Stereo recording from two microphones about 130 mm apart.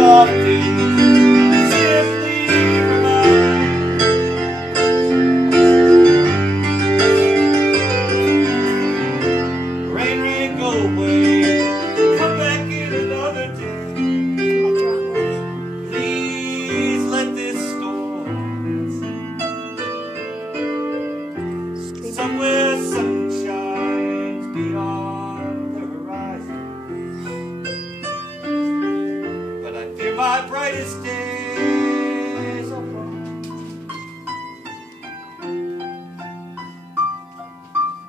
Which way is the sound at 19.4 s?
20° right (ahead or behind).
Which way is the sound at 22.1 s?
Centre (ahead or behind).